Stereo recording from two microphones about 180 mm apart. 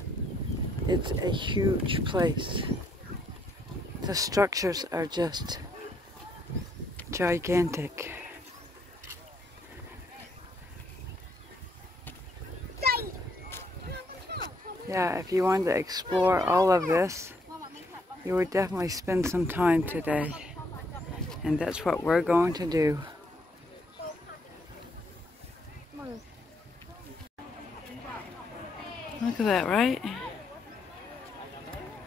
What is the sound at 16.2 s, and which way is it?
Speech, 20° right (ahead or behind).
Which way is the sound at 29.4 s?
Centre (ahead or behind).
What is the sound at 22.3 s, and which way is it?
Speech, 20° right (ahead or behind).